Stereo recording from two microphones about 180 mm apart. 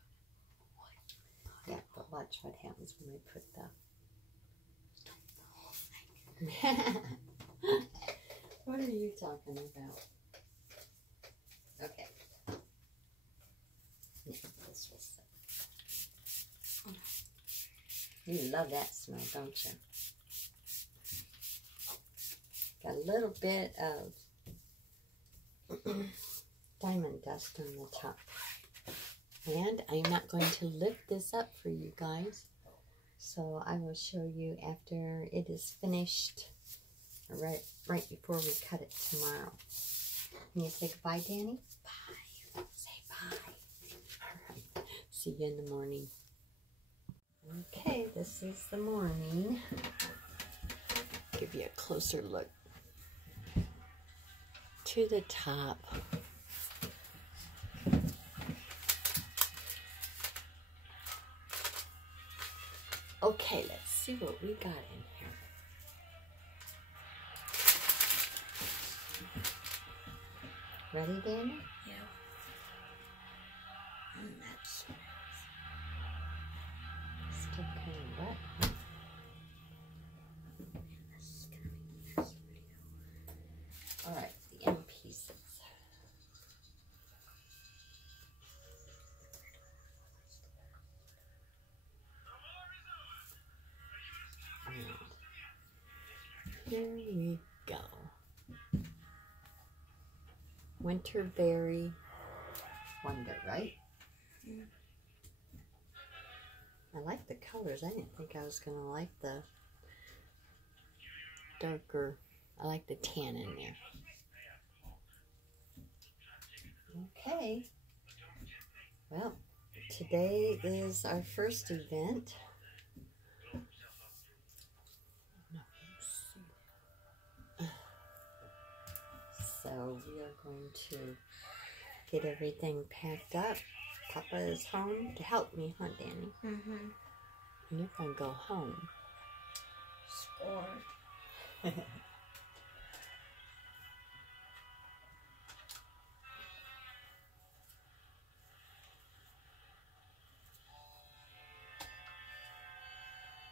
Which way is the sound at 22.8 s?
25° right (ahead or behind).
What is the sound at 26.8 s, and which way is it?
Speech, 25° right (ahead or behind).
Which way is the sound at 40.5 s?
5° right (ahead or behind).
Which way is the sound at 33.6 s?
25° right (ahead or behind).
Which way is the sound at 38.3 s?
10° right (ahead or behind).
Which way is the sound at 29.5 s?
30° right (ahead or behind).